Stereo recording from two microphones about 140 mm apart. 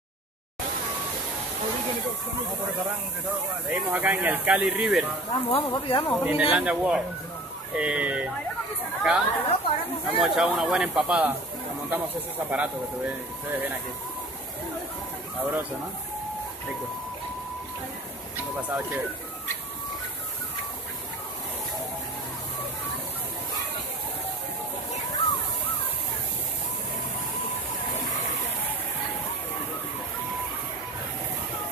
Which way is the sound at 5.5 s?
45° left (ahead or behind).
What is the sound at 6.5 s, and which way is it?
Speech, 10° right (ahead or behind).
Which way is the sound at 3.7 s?
10° right (ahead or behind).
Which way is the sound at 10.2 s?
5° right (ahead or behind).